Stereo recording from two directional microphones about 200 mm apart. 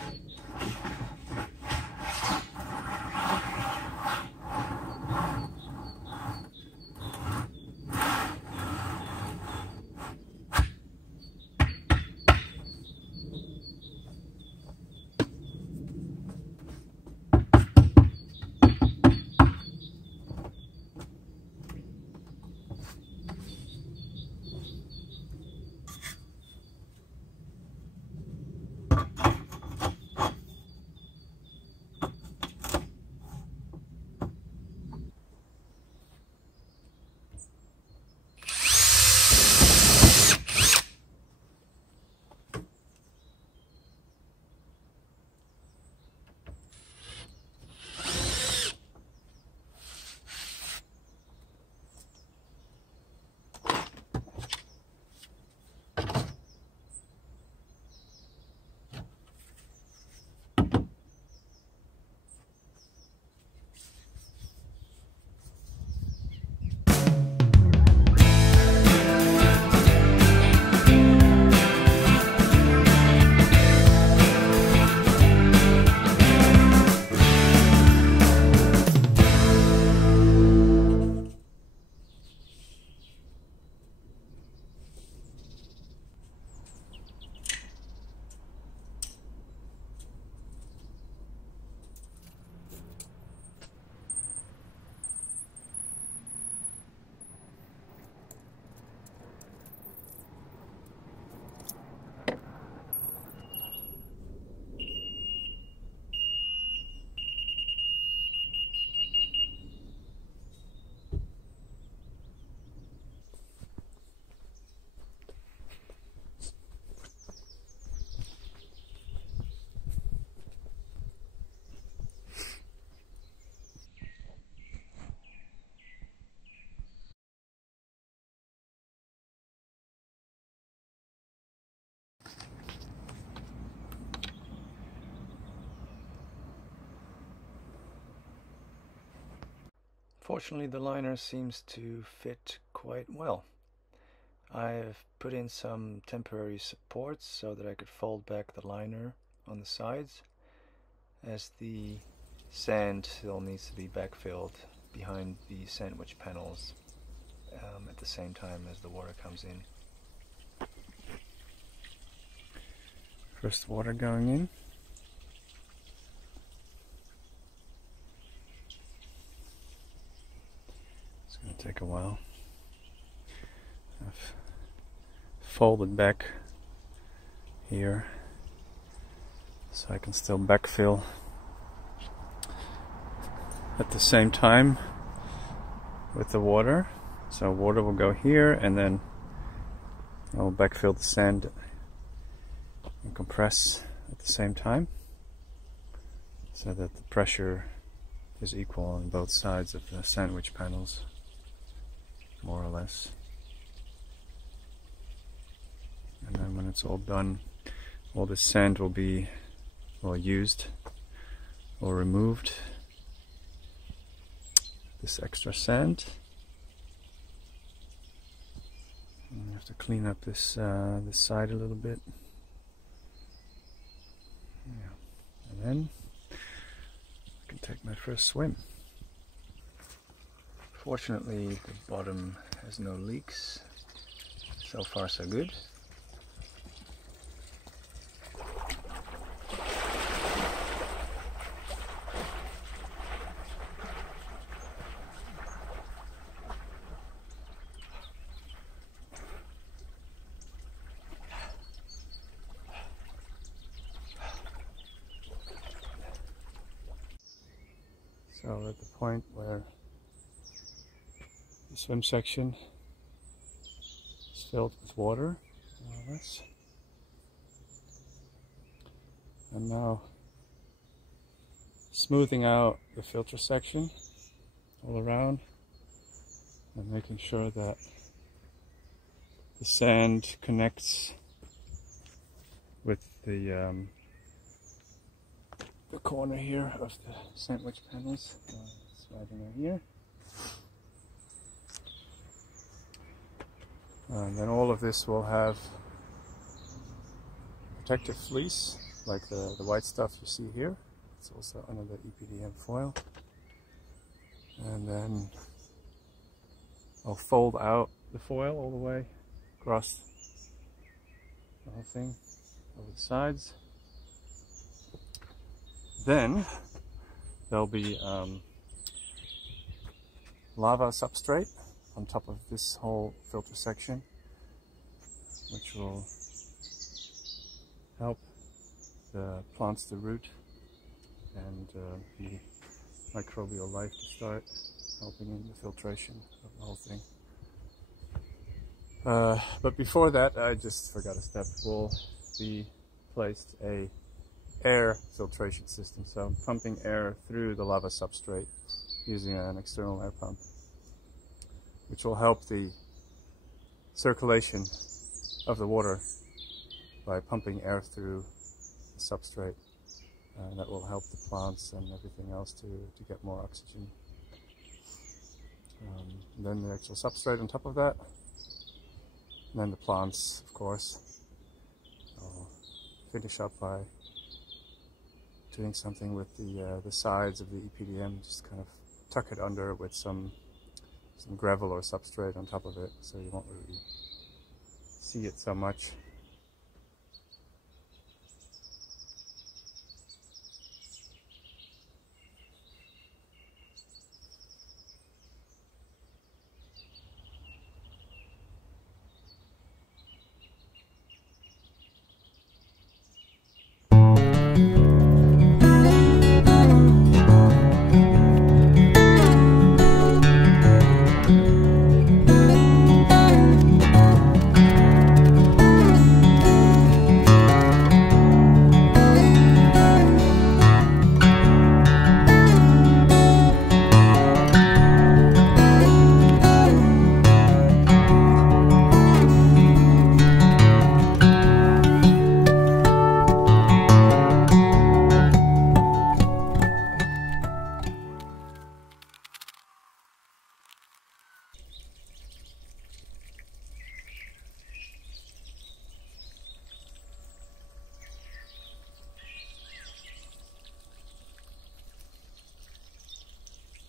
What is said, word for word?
Fortunately, the liner seems to fit quite well. I've put in some temporary supports so that I could fold back the liner on the sides, as the sand still needs to be backfilled behind the sandwich panels um, at the same time as the water comes in. First water going in. It's going to take a while. I've folded back here so I can still backfill at the same time with the water. So water will go here, and then I'll backfill the sand and compress at the same time, so that the pressure is equal on both sides of the sandwich panels, more or less. And then when it's all done, all this sand will be well used or removed. This extra sand. And I have to clean up this uh, this side a little bit. Yeah. And then I can take my first swim. Fortunately, the bottom has no leaks. So far, so good. So at the point where the swim section is filled with water, more or less. I'm now smoothing out the filter section all around and making sure that the sand connects with the um, the corner here of the sandwich panels. Uh, sliding in here. And then all of this will have protective fleece, like the, the white stuff you see here. It's also under the E P D M foil. And then I'll fold out the foil all the way across the whole thing over the sides. Then there'll be um, lava substrate on top of this whole filter section, which will help the plants to root and uh, the microbial life to start, helping in the filtration of the whole thing. Uh, but before that, I just forgot a step. We'll be placed a air filtration system, so I'm pumping air through the lava substrate using an external air pump, which will help the circulation of the water by pumping air through the substrate. And that will help the plants and everything else to, to get more oxygen. Um, and then the actual substrate on top of that. And then the plants, of course. I'll finish up by doing something with the uh, the sides of the E P D M, just kind of tuck it under with some some gravel or substrate on top of it, so you won't really see it so much.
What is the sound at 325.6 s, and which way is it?
Speech, 10° right (ahead or behind).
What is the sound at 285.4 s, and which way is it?
Door, 30° left (ahead or behind).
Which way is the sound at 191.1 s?
15° left (ahead or behind).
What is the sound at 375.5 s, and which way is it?
Speech, 20° left (ahead or behind).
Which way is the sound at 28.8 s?
15° left (ahead or behind).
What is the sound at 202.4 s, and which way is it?
Speech, 10° left (ahead or behind).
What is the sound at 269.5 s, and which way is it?
Speech, 25° left (ahead or behind).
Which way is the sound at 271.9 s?
30° left (ahead or behind).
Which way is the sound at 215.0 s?
15° left (ahead or behind).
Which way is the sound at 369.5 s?
20° left (ahead or behind).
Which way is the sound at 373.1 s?
15° left (ahead or behind).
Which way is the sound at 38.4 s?
Centre (ahead or behind).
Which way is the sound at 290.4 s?
20° left (ahead or behind).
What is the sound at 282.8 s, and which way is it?
Speech, 50° left (ahead or behind).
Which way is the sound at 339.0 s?
20° left (ahead or behind).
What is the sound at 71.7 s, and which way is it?
Music, centre (ahead or behind).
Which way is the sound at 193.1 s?
15° left (ahead or behind).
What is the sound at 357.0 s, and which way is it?
Speech, 20° left (ahead or behind).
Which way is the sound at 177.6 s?
10° left (ahead or behind).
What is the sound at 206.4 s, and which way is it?
Speech, 5° left (ahead or behind).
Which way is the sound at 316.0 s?
5° right (ahead or behind).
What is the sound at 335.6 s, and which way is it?
Speech, 15° right (ahead or behind).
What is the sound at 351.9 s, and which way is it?
Speech, 20° left (ahead or behind).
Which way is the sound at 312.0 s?
5° right (ahead or behind).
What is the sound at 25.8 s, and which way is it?
Insect, centre (ahead or behind).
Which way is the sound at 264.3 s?
25° left (ahead or behind).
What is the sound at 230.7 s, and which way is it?
Speech, centre (ahead or behind).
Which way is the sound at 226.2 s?
10° left (ahead or behind).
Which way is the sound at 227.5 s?
10° left (ahead or behind).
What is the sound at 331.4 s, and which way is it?
Speech, 10° right (ahead or behind).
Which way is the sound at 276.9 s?
25° left (ahead or behind).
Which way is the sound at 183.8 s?
25° left (ahead or behind).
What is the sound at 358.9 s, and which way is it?
Speech, 15° left (ahead or behind).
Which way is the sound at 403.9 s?
Centre (ahead or behind).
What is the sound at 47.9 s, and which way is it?
Drill, centre (ahead or behind).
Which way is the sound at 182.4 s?
25° left (ahead or behind).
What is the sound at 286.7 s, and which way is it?
Speech, 25° left (ahead or behind).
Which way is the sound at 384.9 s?
10° left (ahead or behind).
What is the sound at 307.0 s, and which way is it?
Speech, 15° right (ahead or behind).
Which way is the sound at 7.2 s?
10° left (ahead or behind).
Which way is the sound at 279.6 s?
35° left (ahead or behind).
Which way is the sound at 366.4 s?
20° left (ahead or behind).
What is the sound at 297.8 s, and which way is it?
Speech, 20° left (ahead or behind).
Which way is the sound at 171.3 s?
5° left (ahead or behind).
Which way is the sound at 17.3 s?
10° left (ahead or behind).